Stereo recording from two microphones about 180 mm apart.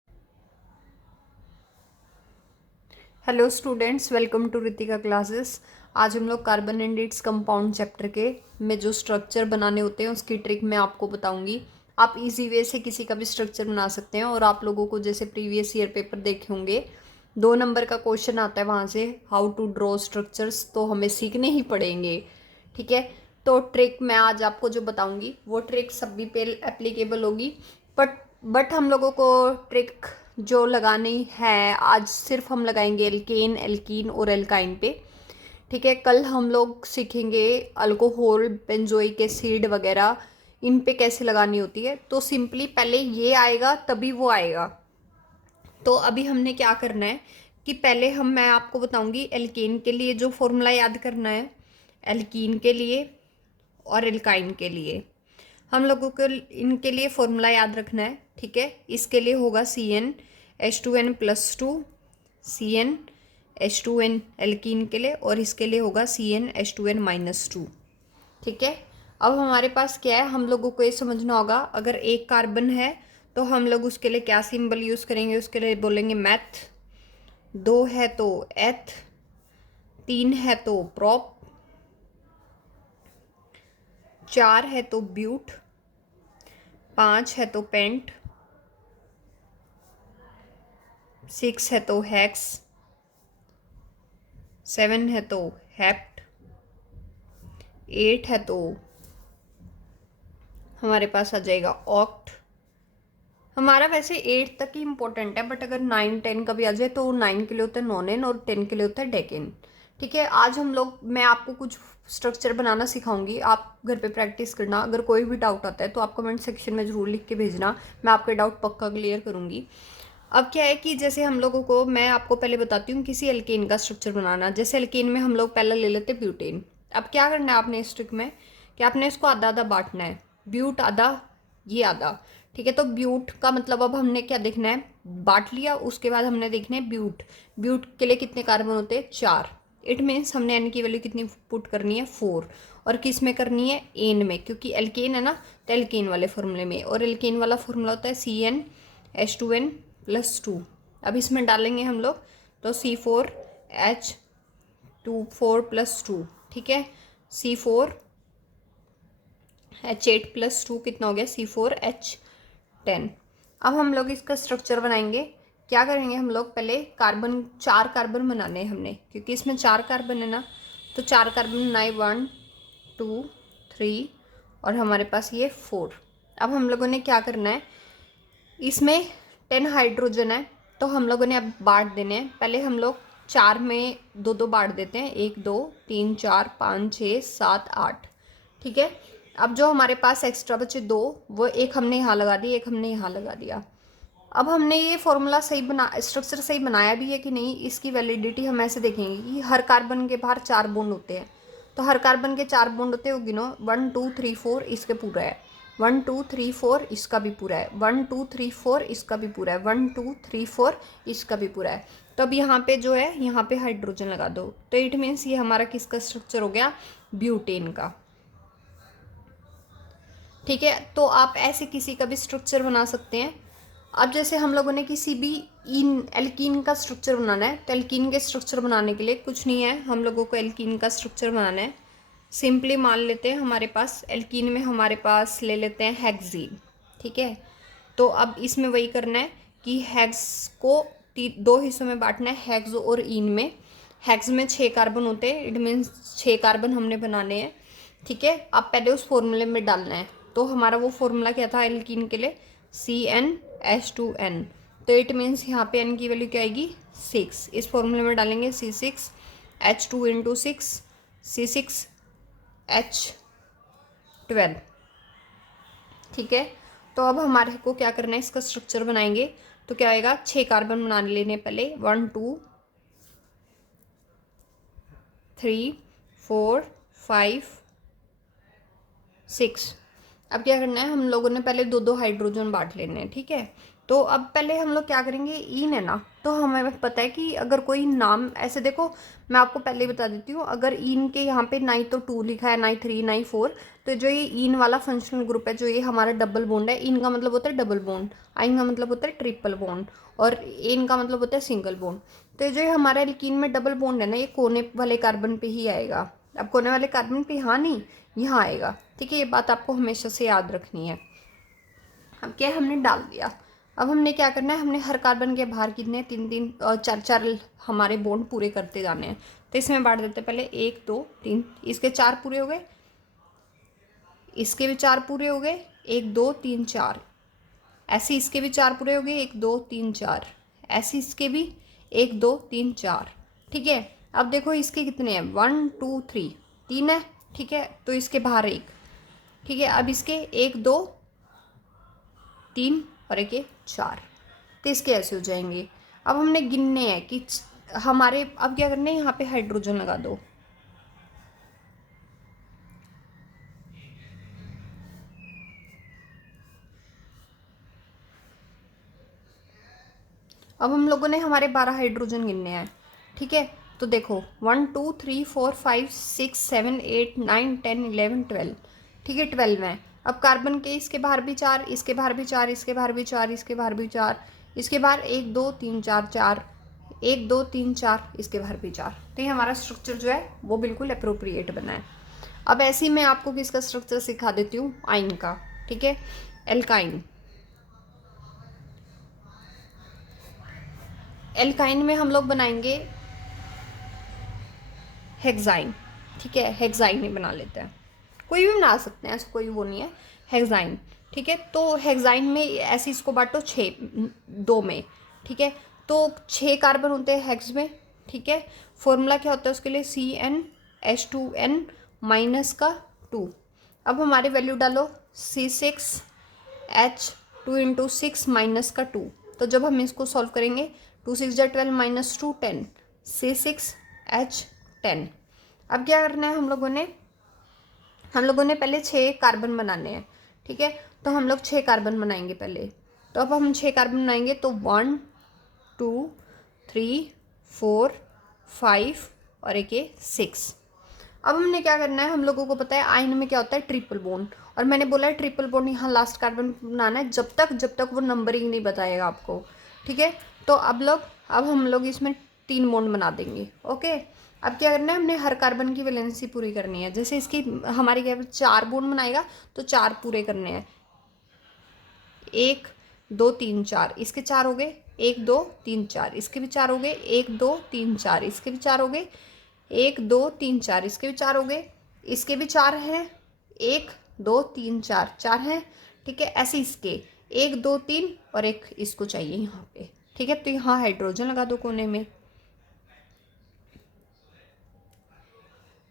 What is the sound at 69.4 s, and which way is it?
A woman's voice, 25° left (ahead or behind).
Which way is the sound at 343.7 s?
15° left (ahead or behind).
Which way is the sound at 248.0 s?
25° left (ahead or behind).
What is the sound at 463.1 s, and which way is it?
A woman's voice, 30° left (ahead or behind).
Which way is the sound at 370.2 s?
25° left (ahead or behind).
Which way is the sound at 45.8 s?
45° left (ahead or behind).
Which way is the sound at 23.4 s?
25° left (ahead or behind).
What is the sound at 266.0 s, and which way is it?
A woman's voice, 20° left (ahead or behind).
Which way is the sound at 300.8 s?
20° left (ahead or behind).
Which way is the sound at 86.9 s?
40° left (ahead or behind).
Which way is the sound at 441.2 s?
15° left (ahead or behind).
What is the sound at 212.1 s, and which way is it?
A woman's voice, 30° left (ahead or behind).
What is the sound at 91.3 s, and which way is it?
A woman's voice, 40° left (ahead or behind).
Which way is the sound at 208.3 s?
20° left (ahead or behind).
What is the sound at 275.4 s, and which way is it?
A woman's voice, 30° left (ahead or behind).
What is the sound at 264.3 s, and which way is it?
A woman's voice, 30° left (ahead or behind).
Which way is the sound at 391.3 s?
25° left (ahead or behind).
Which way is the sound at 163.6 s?
15° left (ahead or behind).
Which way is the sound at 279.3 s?
30° left (ahead or behind).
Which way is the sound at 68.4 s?
20° left (ahead or behind).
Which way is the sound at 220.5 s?
25° left (ahead or behind).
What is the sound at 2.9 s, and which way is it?
A woman's voice, 15° left (ahead or behind).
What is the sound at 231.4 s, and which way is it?
A woman's voice, 40° left (ahead or behind).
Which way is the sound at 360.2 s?
25° left (ahead or behind).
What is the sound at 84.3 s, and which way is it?
A woman's voice, 40° left (ahead or behind).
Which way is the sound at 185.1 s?
25° left (ahead or behind).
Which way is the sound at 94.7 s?
40° left (ahead or behind).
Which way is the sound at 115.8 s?
15° left (ahead or behind).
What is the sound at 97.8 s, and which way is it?
Speech, 40° left (ahead or behind).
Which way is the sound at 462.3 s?
30° left (ahead or behind).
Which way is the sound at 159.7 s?
30° left (ahead or behind).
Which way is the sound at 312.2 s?
10° left (ahead or behind).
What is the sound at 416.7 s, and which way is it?
A woman's voice, 25° left (ahead or behind).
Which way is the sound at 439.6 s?
30° left (ahead or behind).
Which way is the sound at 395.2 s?
35° left (ahead or behind).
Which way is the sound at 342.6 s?
30° left (ahead or behind).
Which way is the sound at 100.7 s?
40° left (ahead or behind).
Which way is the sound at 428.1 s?
15° left (ahead or behind).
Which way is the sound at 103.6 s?
35° left (ahead or behind).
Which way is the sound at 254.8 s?
30° left (ahead or behind).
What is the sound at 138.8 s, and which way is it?
A woman's voice, 25° left (ahead or behind).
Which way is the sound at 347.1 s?
20° left (ahead or behind).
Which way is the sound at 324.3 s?
25° left (ahead or behind).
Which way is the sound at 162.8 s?
30° left (ahead or behind).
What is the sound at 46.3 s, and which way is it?
A woman's voice, 45° left (ahead or behind).